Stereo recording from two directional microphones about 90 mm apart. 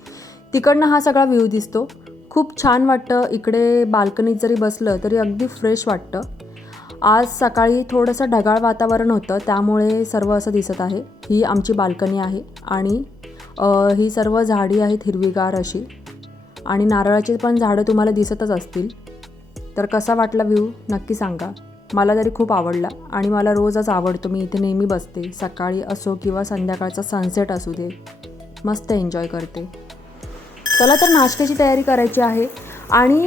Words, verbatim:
तिकडनं हा सगळा व्ह्यू दिसतो. खूप छान वाटतं. इकडे बाल्कनीत जरी बसलं तरी अगदी फ्रेश वाटतं. आज सकाळी थोडंसं ढगाळ वातावरण होतं त्यामुळे सर्व असं दिसत आहे. ही आमची बाल्कनी आहे आणि ही सर्व झाडी आहेत हिरवीगार अशी आणि नारळाची पण झाडं तुम्हाला दिसतच असतील. तर कसा वाटला व्ह्यू नक्की सांगा. मला तरी खूप आवडला आणि मला रोजच आवडतो. मी इथे नेहमी बसते. सकाळी असो किंवा संध्याकाळचा सनसेट असू दे, मस्त एन्जॉय करते. चला तर नाश्त्याची तयारी करायची आहे आणि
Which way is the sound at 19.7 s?
30° left (ahead or behind).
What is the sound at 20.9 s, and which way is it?
A woman's voice, 35° left (ahead or behind).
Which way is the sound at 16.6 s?
40° left (ahead or behind).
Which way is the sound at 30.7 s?
50° left (ahead or behind).